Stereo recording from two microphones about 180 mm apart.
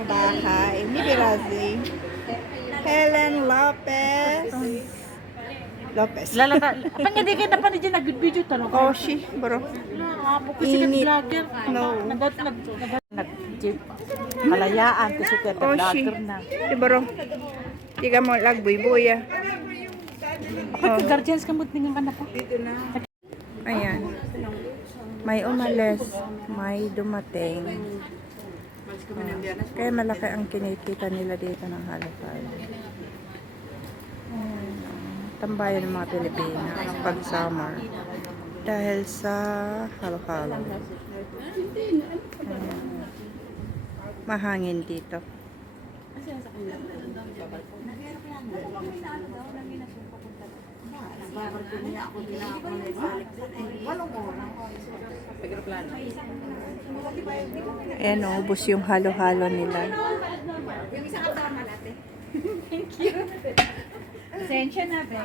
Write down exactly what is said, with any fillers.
bahay ni Birazi. Helen Lopez. Lopez. Lalata. Apa nga di kita pa ni dyan nag-video tanong? Oh, she, bro. Ako kasi nag-vlogger. No. Nag-jeep. Malayaan kasi ka nag-vlogger na. Di bro. Di ka mo lag-buy-buy ah. Kapag guardians ka mo, tingin ka na po. Ayan. May umalis. May dumating. Uh, kaya malaki ang kinikita nila dito ng halo-halo. Ayan. Tambayan ng mga Pilipina pag summer. Dahil sa halo-halo. Ayan. Mahangin dito. Ayan o, ubos yung halo-halo nila. Thank you. Pasensya na, be.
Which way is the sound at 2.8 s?
40° right (ahead or behind).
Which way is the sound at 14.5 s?
20° left (ahead or behind).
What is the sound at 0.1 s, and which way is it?
Vehicle, 35° right (ahead or behind).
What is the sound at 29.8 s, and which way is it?
A woman's voice, 10° left (ahead or behind).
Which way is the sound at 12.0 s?
35° right (ahead or behind).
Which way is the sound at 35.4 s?
10° left (ahead or behind).